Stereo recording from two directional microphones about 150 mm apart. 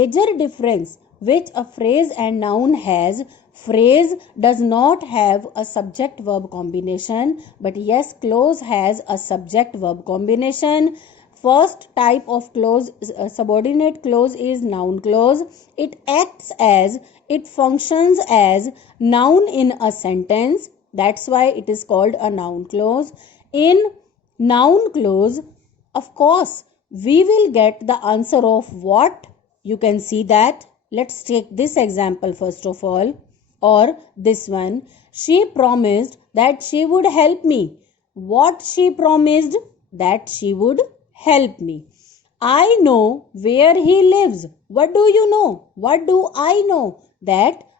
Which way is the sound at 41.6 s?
25° left (ahead or behind).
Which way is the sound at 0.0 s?
35° left (ahead or behind).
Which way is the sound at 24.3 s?
30° left (ahead or behind).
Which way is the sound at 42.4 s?
35° left (ahead or behind).